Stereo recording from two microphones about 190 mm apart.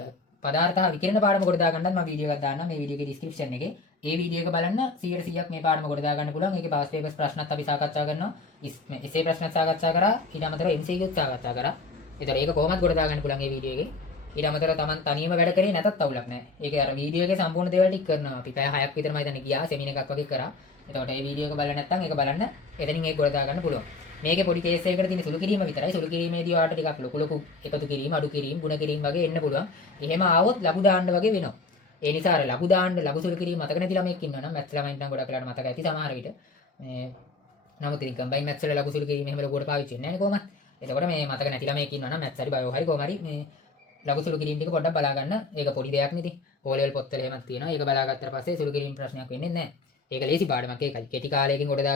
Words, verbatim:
පදාර්ථ විකිරණ පාඩම කොට දාගන්නත් මම වීඩියෝ එකක් දාන්නම් මේ වීඩියෝ එකේ ඩිස්ක්‍රිප්ෂන් එකේ. ඒ වීඩියෝ එක බලන්න සීයට සීයක් මේ පාඩම කොට දාගන්න පුළුවන්. ඒකේ පාස් පේපර්ස් ප්‍රශ්නත් අපි සාකච්ඡා කරනවා. එසේ ප්‍රශ්නත් සාකච්ඡා කරා. ඊට අමතරව එම් සී කියුත් සාකච්ඡා කරා. ඒතර ඒක කොහොමද කොට දාගන්න පුළුවන් මේ වීඩියෝ එකේ. ඊට අමතරව Taman තනියම වැඩ කරේ නැතත් අවුලක් නැහැ. ඒකේ අර වීඩියෝ එකේ සම්පූර්ණ දේවල් ටික කරනවා. අපි පැය හයක් විතර මම හිතන්නේ ගියා සෙමින එකක් වගේ කරා. එතකොට මේ වීඩියෝ එක බලලා නැත්නම් ඒක බලන්න එතනින් ඒක කොට දාගන්න පුළුවන්. මේකේ පොඩි කේස් එකකට තියෙන සුළු කිරීම විතරයි. සුළු කිරීමේදී ඔයාලට ටිකක් ලොකු ලොකු එකතු කිරීම, අඩු කිරීම, ಗುಣ කිරීම වගේ එන්න පුළුවන්. එහෙම ආවොත් ලඝු දාන්න වගේ වෙනවා. ඒ නිසා අර ලඝු දාන්න, ලඝු සුළු කිරීම මතක නැති ළමෙක් ඉන්නවා නම් මැත්ස් ළමයින්ට නම් ගොඩක් වෙලාවට මතක ඇති සමහර විට. මේ නමුත් ඉතින් කම්බයින් මැත්ස් වල ලඝු සුළු කිරීම එහෙම ලොකුවට පාවිච්චි වෙන්නේ නැහැ නේ කොහොමද? එතකොට මේ මතක නැති ළමෙක් ඉන්නවා නම් මැත්ස් හරි බයෝ හරි කොහොම හරි මේ ලඝු සුළු කිරීම ටික පොඩ්ඩක් බලා ගන්න. ඒක පොඩි දෙයක් නෙති. ඕ ලෙවල් පොත්වල එහෙමත් තියෙනවා. ඒක බලාගත්තට පස්සේ සුළු කිරීම ප්‍රශ්නයක් වෙන්නේ නැහැ. ඒක ලේසි පාඩමක් ඒකයි. කෙටි කාලයකින් කොට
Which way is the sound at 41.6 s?
50° left (ahead or behind).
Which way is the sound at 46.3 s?
45° left (ahead or behind).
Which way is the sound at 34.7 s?
45° left (ahead or behind).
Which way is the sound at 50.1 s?
55° left (ahead or behind).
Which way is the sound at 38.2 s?
45° left (ahead or behind).